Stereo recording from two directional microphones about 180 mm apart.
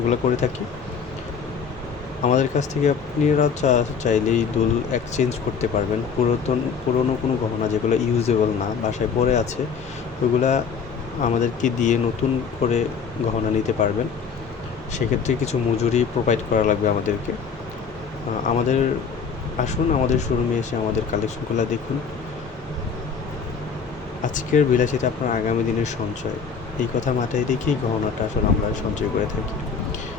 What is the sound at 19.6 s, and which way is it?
Speech, 40° left (ahead or behind).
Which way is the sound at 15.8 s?
40° left (ahead or behind).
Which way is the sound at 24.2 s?
45° left (ahead or behind).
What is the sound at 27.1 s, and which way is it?
Speech, 45° left (ahead or behind).